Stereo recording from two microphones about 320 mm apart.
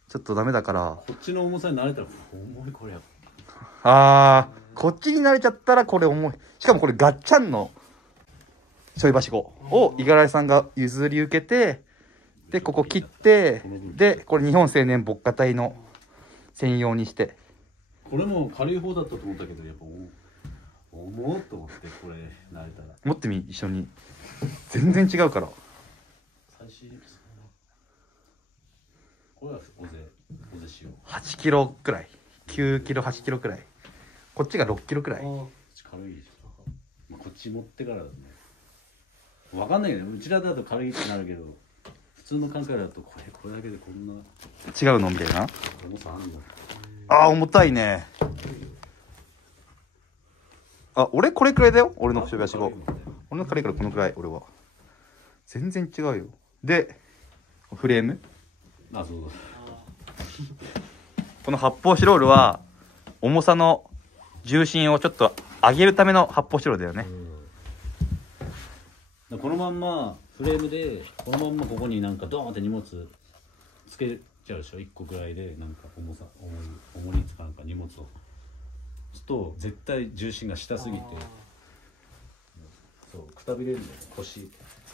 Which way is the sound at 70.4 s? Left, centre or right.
Centre.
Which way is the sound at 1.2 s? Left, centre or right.
Left.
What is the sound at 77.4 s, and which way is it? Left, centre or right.
Speech, centre.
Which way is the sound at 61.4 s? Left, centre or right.
Centre.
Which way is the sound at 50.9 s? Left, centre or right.
Centre.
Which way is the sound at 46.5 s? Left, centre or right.
Centre.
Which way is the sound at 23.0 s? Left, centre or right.
Centre.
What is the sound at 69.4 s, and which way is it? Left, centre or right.
Speech, centre.